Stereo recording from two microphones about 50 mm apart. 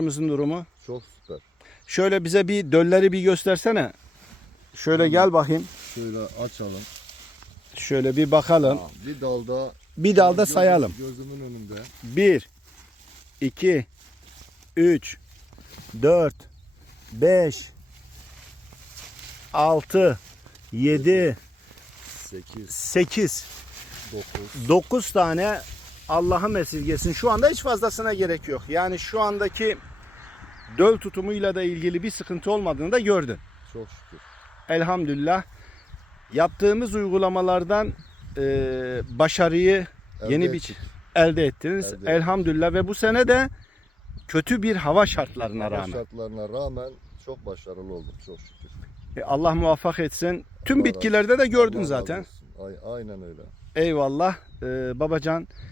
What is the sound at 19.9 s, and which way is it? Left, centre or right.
Speech, right.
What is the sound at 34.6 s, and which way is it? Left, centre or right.
Speech, right.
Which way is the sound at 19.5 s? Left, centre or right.
Centre.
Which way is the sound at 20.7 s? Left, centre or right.
Right.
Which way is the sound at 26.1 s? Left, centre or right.
Right.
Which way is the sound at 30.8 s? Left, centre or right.
Right.